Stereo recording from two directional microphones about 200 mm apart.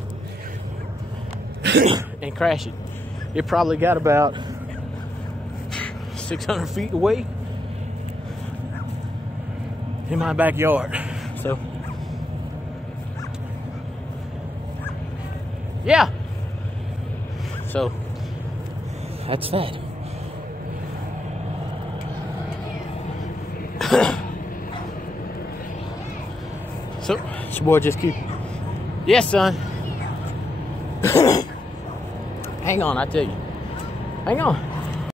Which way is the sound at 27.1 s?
10° left (ahead or behind).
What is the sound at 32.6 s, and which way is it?
Speech, 10° left (ahead or behind).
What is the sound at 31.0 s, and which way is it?
Speech, 15° left (ahead or behind).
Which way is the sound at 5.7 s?
5° left (ahead or behind).